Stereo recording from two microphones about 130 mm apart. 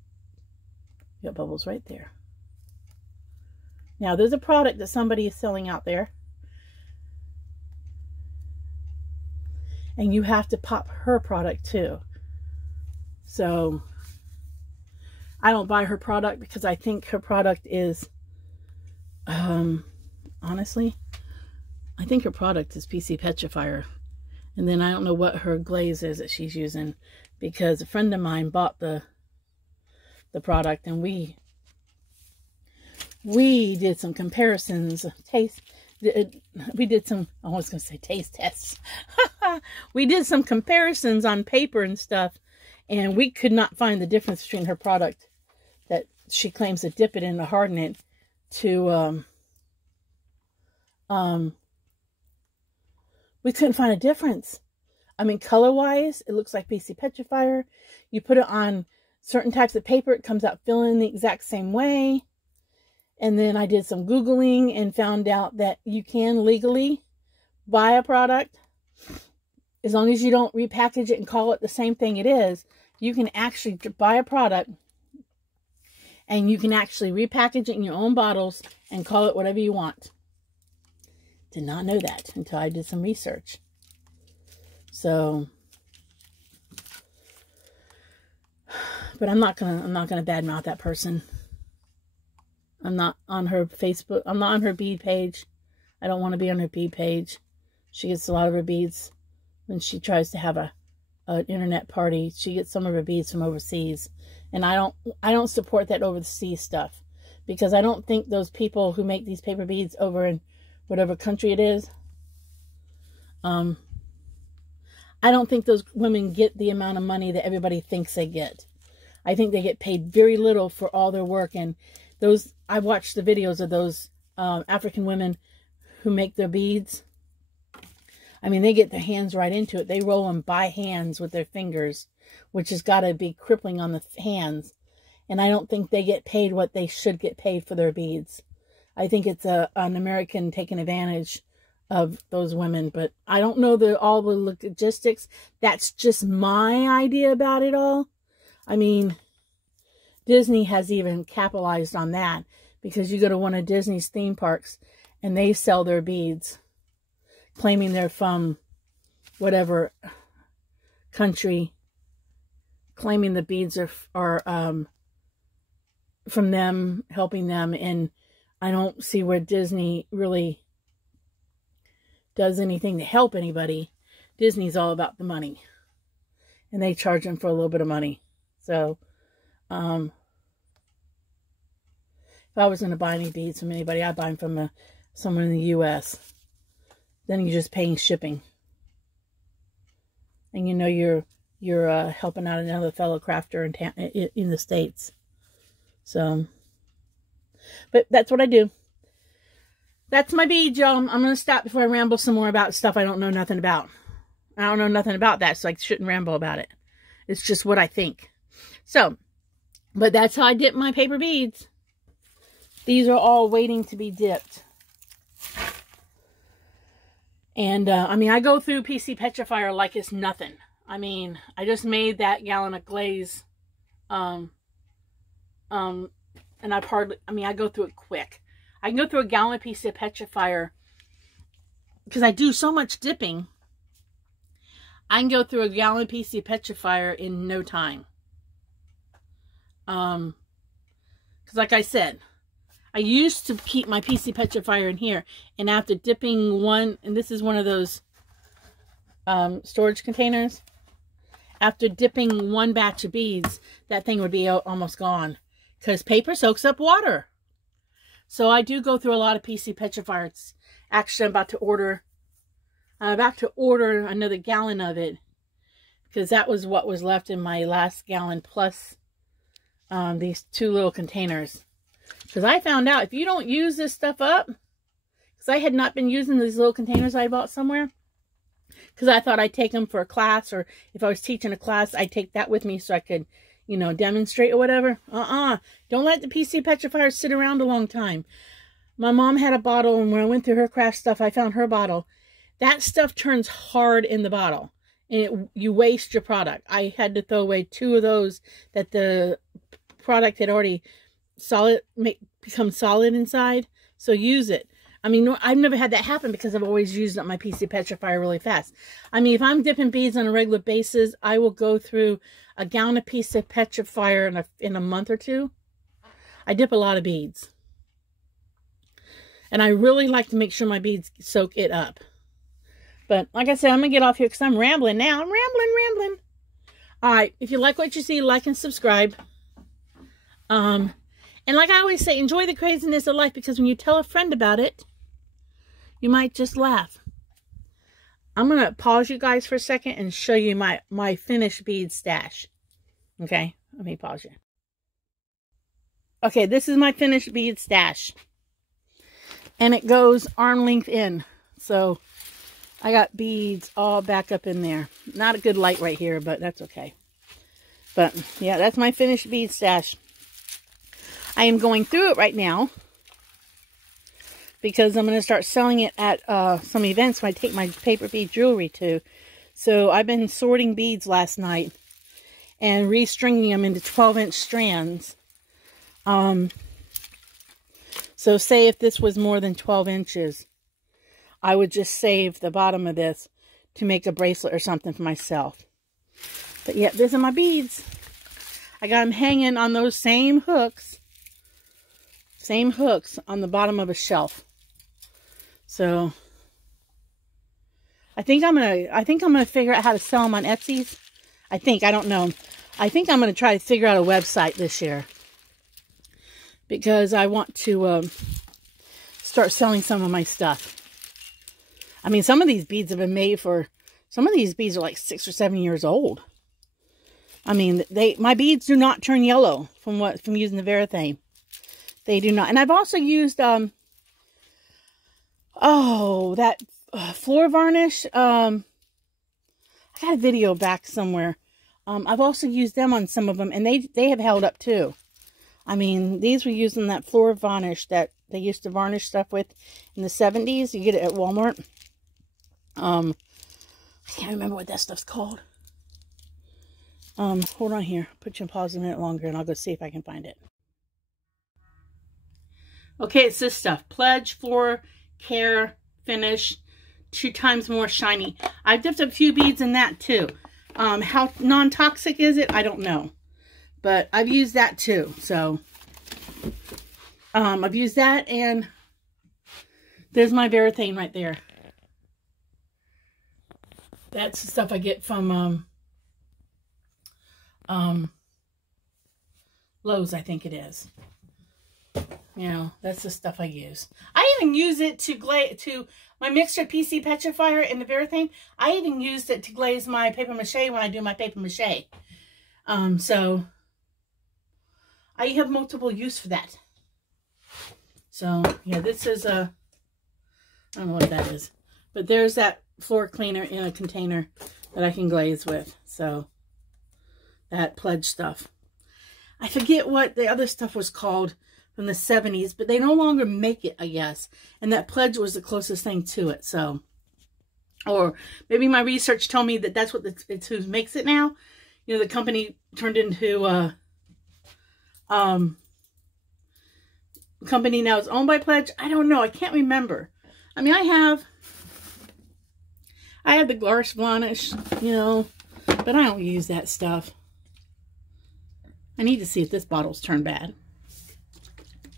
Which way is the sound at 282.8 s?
10° right (ahead or behind).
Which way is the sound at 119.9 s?
40° left (ahead or behind).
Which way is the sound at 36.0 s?
15° left (ahead or behind).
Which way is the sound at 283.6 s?
25° right (ahead or behind).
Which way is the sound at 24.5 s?
90° right.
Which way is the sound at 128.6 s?
35° left (ahead or behind).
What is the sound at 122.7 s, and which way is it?
Speech, 25° left (ahead or behind).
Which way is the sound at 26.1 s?
5° right (ahead or behind).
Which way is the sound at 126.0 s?
35° left (ahead or behind).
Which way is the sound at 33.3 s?
25° left (ahead or behind).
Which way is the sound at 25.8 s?
20° right (ahead or behind).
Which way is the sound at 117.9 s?
30° left (ahead or behind).